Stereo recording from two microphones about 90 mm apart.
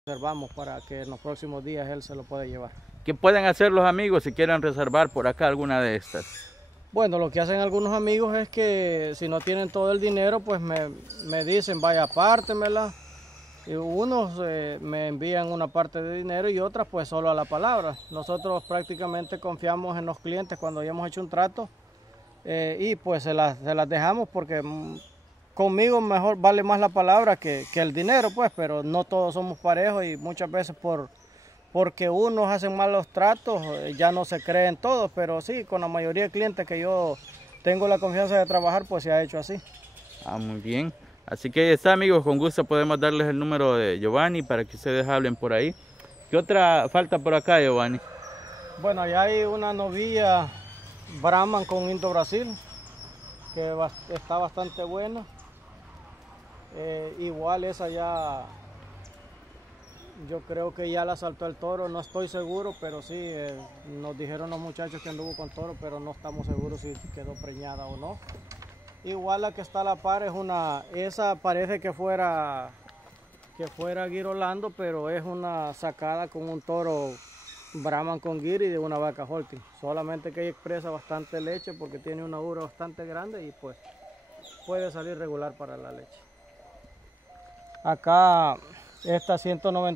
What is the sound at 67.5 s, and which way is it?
Vehicle, 50° right (ahead or behind).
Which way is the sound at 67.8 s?
25° right (ahead or behind).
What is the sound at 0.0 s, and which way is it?
Speech, 40° right (ahead or behind).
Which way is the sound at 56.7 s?
45° right (ahead or behind).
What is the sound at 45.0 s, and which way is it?
Speech, 5° right (ahead or behind).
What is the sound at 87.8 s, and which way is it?
A man's voice, 30° right (ahead or behind).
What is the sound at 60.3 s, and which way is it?
Speech, 45° right (ahead or behind).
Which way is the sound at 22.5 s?
40° right (ahead or behind).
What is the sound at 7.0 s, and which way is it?
Speech, 45° right (ahead or behind).